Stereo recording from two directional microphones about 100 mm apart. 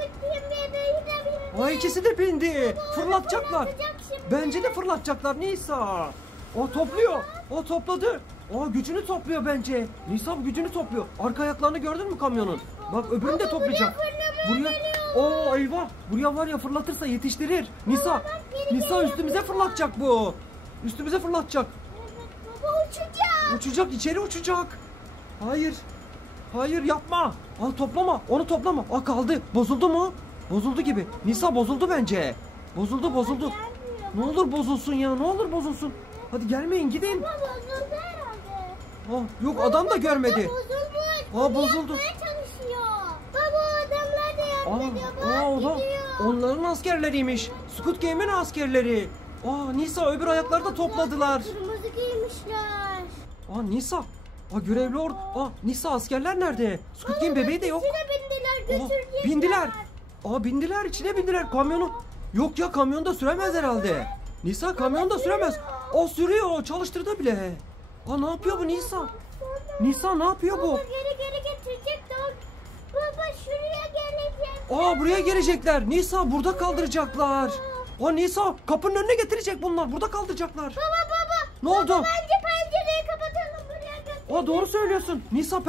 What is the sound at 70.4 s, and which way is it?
Speech, 30° right (ahead or behind).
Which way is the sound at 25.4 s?
35° left (ahead or behind).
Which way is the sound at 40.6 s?
50° right (ahead or behind).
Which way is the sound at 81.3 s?
Centre (ahead or behind).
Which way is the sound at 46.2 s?
Centre (ahead or behind).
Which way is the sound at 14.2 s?
45° right (ahead or behind).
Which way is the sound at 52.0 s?
40° right (ahead or behind).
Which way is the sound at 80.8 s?
15° right (ahead or behind).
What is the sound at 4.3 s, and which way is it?
Speech, 5° left (ahead or behind).